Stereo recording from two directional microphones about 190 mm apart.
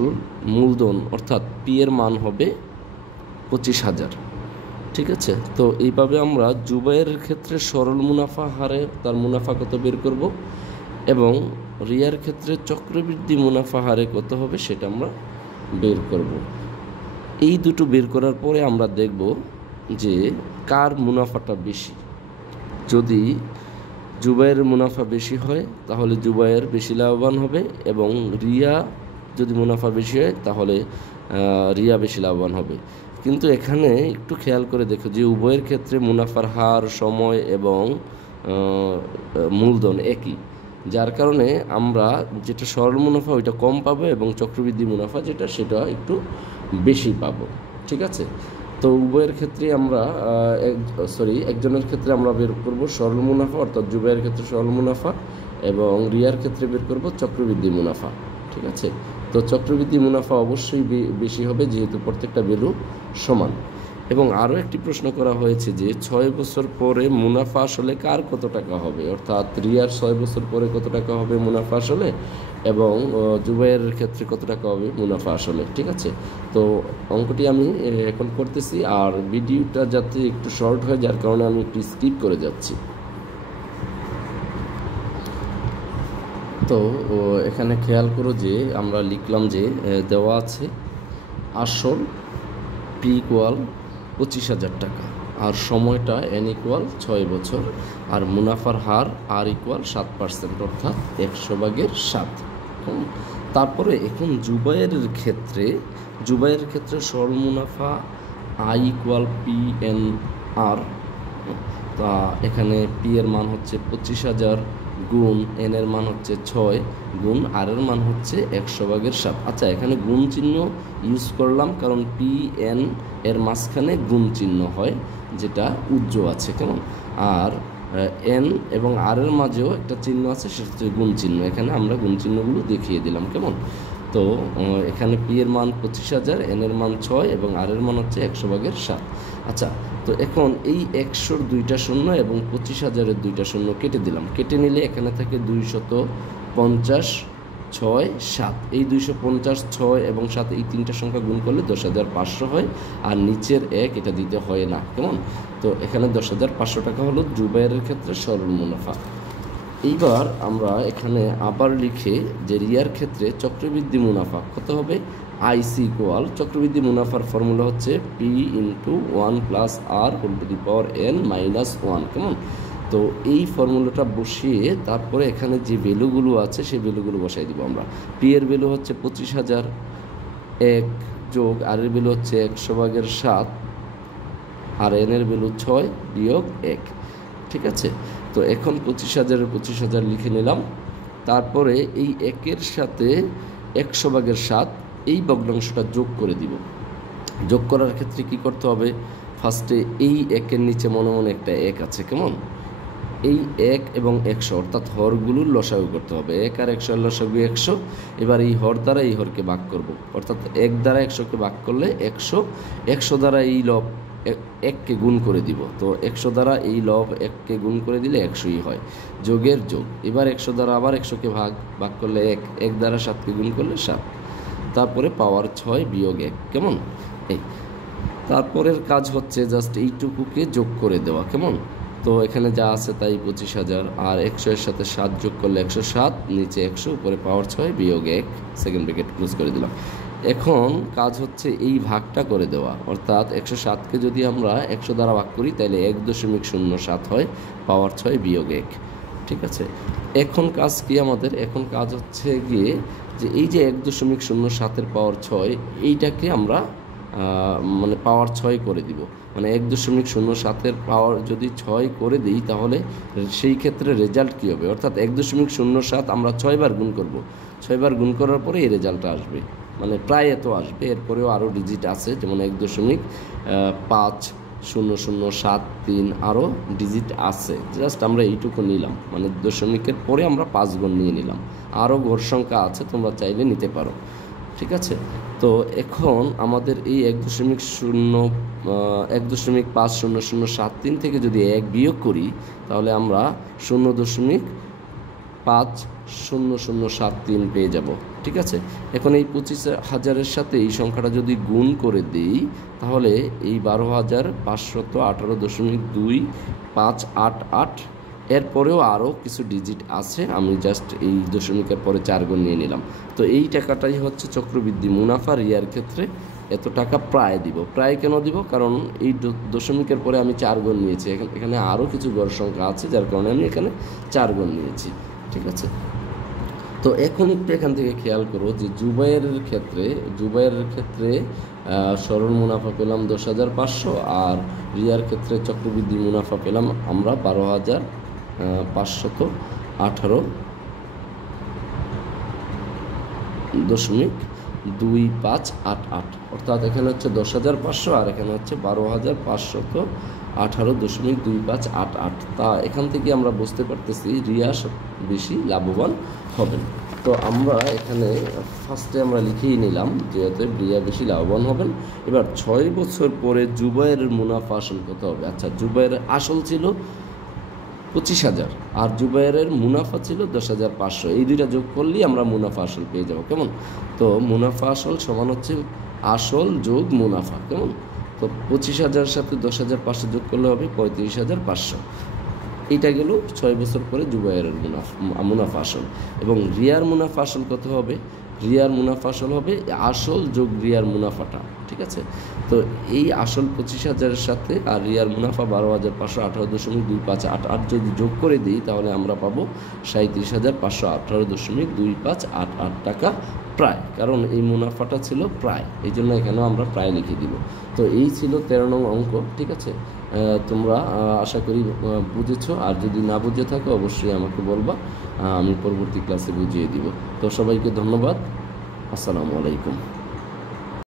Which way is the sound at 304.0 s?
50° right (ahead or behind).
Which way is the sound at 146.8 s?
45° right (ahead or behind).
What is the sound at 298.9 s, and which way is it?
Speech, 50° right (ahead or behind).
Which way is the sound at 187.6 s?
45° right (ahead or behind).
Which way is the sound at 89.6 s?
50° right (ahead or behind).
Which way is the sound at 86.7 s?
25° right (ahead or behind).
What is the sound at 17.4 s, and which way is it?
Speech, 60° right (ahead or behind).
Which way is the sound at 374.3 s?
45° right (ahead or behind).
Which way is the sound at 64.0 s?
50° right (ahead or behind).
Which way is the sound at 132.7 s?
35° right (ahead or behind).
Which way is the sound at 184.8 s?
45° right (ahead or behind).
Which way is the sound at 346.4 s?
25° right (ahead or behind).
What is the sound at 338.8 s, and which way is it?
Speech, 40° right (ahead or behind).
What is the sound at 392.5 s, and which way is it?
Speech, 50° right (ahead or behind).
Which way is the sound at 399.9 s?
45° right (ahead or behind).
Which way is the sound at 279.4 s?
50° right (ahead or behind).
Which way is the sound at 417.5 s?
30° right (ahead or behind).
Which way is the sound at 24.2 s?
55° right (ahead or behind).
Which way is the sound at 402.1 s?
35° right (ahead or behind).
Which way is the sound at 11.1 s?
50° right (ahead or behind).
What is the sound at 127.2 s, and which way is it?
Speech, 45° right (ahead or behind).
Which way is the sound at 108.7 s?
45° right (ahead or behind).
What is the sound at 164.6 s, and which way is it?
Speech, 35° right (ahead or behind).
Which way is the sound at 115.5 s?
45° right (ahead or behind).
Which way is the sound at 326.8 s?
50° right (ahead or behind).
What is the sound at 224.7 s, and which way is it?
Speech, 45° right (ahead or behind).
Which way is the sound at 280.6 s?
45° right (ahead or behind).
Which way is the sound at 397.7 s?
40° right (ahead or behind).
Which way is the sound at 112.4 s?
40° right (ahead or behind).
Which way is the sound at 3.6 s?
55° right (ahead or behind).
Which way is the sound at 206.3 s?
45° right (ahead or behind).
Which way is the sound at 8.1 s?
40° right (ahead or behind).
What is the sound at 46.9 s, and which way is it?
Speech, 30° right (ahead or behind).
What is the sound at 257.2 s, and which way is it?
Mantra, 45° right (ahead or behind).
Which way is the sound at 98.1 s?
40° right (ahead or behind).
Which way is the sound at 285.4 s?
50° right (ahead or behind).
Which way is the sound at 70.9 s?
30° right (ahead or behind).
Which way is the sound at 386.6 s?
45° right (ahead or behind).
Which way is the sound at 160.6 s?
30° right (ahead or behind).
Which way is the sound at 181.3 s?
45° right (ahead or behind).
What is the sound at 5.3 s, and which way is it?
Speech, 55° right (ahead or behind).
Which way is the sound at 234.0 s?
50° right (ahead or behind).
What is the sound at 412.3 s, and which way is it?
Speech, 25° right (ahead or behind).